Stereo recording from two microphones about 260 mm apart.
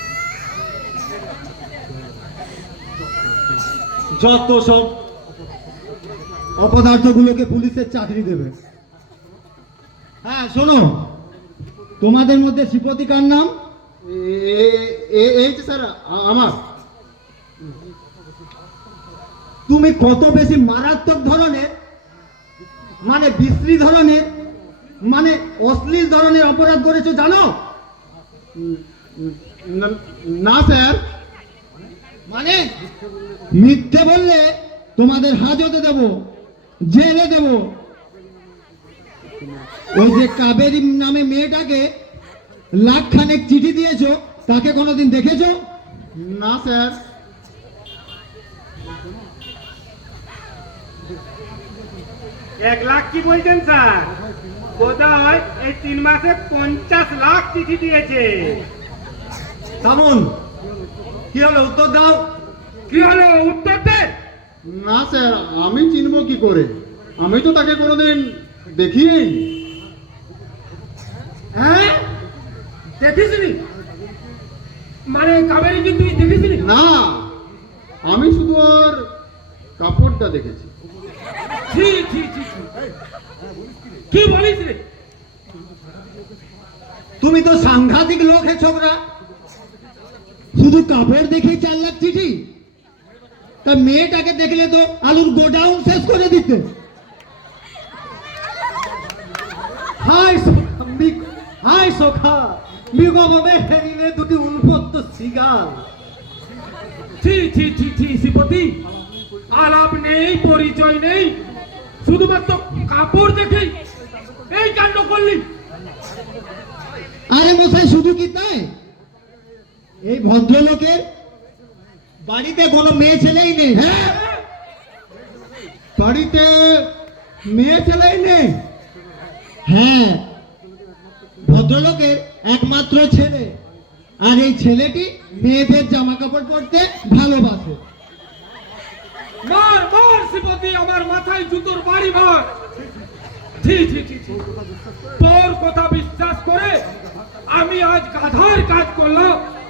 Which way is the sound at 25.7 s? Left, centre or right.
Right.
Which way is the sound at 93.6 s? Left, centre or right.
Right.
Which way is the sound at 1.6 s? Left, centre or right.
Left.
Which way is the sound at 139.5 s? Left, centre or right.
Right.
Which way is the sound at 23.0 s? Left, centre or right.
Right.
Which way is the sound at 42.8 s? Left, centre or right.
Right.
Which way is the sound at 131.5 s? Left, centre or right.
Right.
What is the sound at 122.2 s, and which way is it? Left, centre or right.
A man's voice, right.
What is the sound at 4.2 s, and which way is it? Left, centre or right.
Speech, right.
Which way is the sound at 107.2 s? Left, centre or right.
Right.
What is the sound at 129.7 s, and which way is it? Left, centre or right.
A man's voice, right.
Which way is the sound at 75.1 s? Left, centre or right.
Right.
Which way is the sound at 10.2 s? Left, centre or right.
Right.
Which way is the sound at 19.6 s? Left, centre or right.
Right.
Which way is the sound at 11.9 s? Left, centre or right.
Right.